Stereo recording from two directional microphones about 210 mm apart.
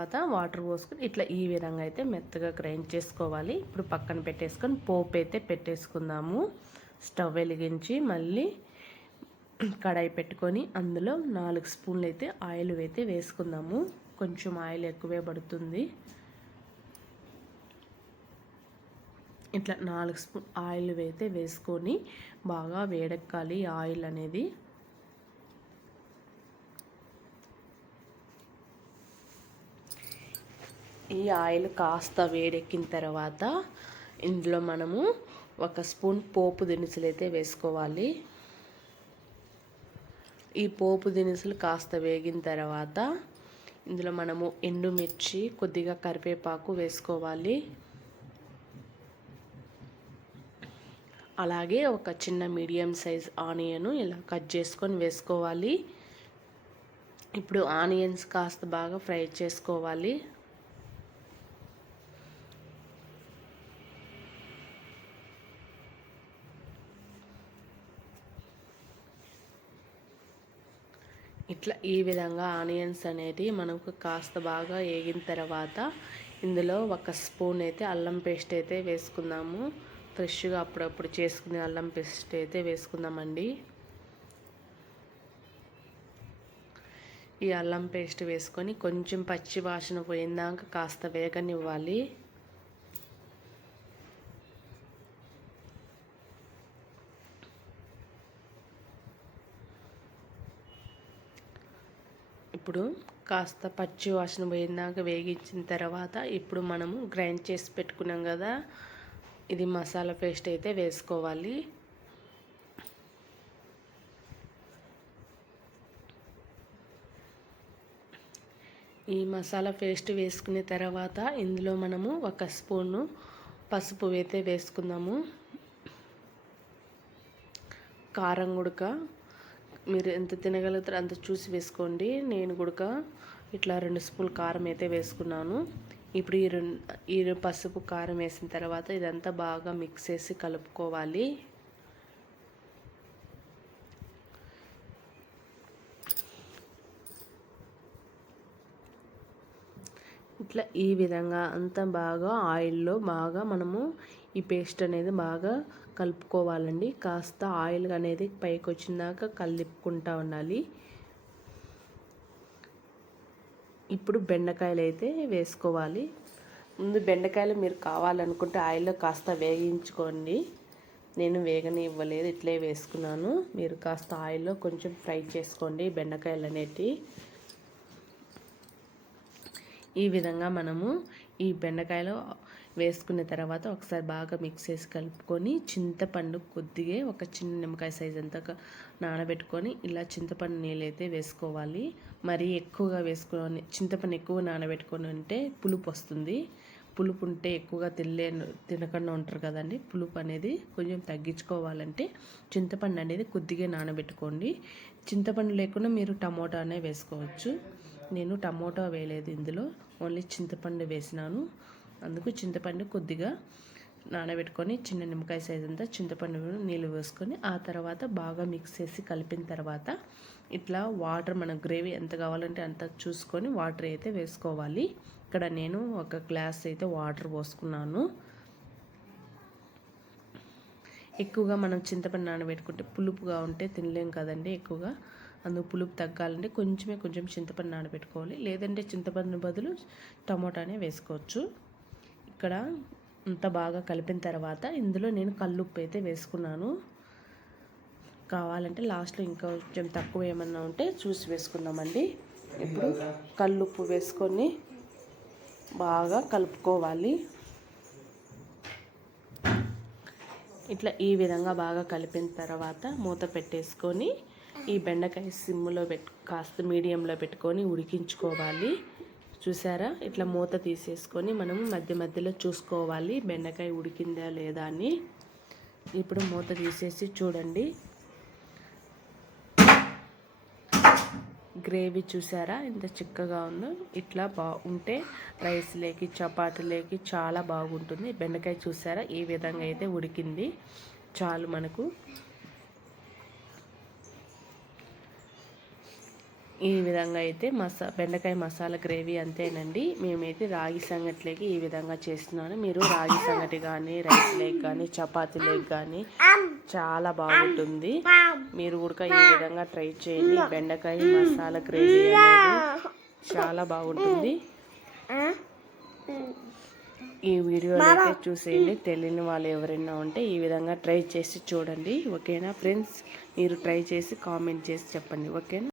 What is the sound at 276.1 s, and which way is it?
Speech, 15° right (ahead or behind).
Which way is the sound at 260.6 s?
5° right (ahead or behind).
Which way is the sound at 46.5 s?
5° right (ahead or behind).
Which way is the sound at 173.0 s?
15° left (ahead or behind).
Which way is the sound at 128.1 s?
5° right (ahead or behind).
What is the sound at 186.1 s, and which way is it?
Speech, centre (ahead or behind).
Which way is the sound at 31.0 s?
5° right (ahead or behind).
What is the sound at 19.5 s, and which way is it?
Speech, centre (ahead or behind).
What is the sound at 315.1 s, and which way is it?
Speech, 15° left (ahead or behind).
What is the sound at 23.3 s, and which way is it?
A woman's voice, centre (ahead or behind).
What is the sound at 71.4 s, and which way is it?
Speech, 5° right (ahead or behind).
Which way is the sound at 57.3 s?
5° right (ahead or behind).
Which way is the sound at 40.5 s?
5° right (ahead or behind).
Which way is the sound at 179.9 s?
Centre (ahead or behind).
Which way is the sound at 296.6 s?
5° right (ahead or behind).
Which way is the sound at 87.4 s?
5° right (ahead or behind).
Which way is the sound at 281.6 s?
5° right (ahead or behind).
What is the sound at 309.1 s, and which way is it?
Speech, 20° right (ahead or behind).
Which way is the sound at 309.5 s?
5° right (ahead or behind).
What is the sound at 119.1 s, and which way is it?
A woman's voice, centre (ahead or behind).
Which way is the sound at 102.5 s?
Centre (ahead or behind).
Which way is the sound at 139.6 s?
5° right (ahead or behind).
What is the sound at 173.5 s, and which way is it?
A woman's voice, centre (ahead or behind).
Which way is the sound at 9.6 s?
Centre (ahead or behind).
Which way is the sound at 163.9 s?
Centre (ahead or behind).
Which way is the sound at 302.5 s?
5° right (ahead or behind).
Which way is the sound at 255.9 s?
Centre (ahead or behind).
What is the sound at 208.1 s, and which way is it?
Speech, centre (ahead or behind).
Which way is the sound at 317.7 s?
20° right (ahead or behind).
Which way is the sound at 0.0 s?
10° right (ahead or behind).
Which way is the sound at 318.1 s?
5° right (ahead or behind).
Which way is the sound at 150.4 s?
5° right (ahead or behind).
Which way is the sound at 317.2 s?
5° right (ahead or behind).